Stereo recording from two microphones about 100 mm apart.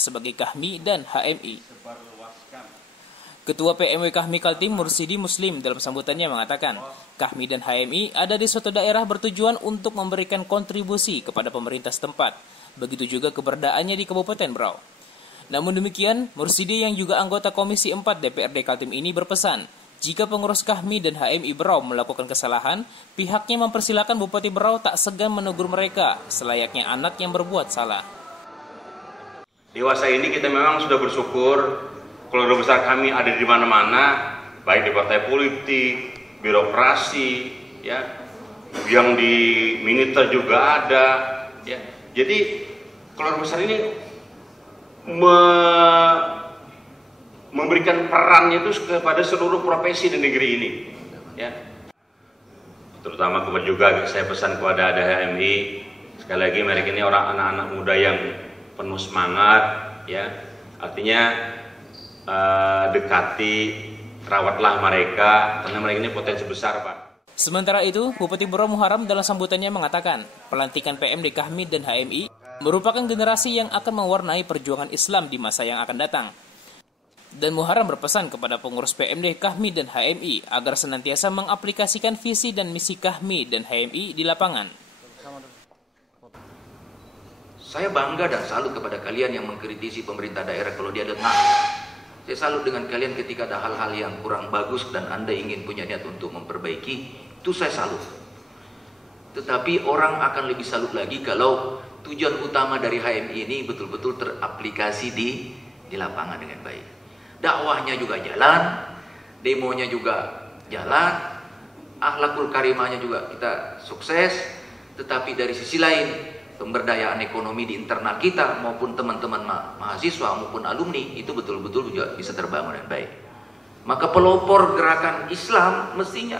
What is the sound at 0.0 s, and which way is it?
Speech, 65° left (ahead or behind).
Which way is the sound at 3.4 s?
65° left (ahead or behind).